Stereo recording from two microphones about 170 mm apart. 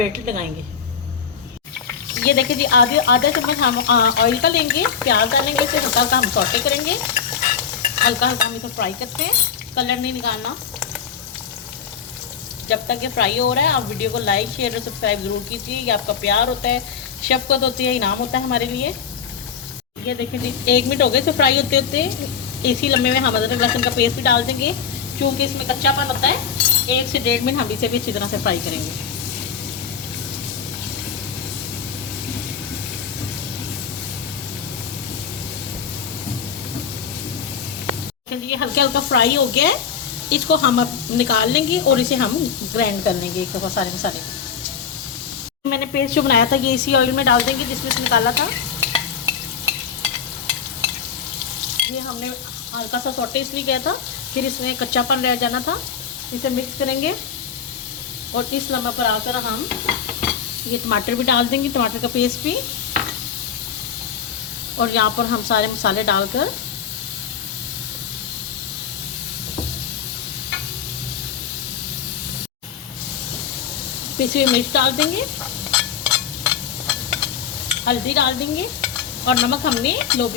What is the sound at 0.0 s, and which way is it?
A woman's voice, 50° right (ahead or behind).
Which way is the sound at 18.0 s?
90° left.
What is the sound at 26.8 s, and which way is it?
A woman's voice, 80° left.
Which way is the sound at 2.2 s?
70° left (ahead or behind).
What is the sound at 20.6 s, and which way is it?
A woman's voice, 70° left (ahead or behind).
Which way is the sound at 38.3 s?
80° left.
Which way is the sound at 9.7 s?
90° left.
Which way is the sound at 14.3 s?
90° left.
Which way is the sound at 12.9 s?
75° left (ahead or behind).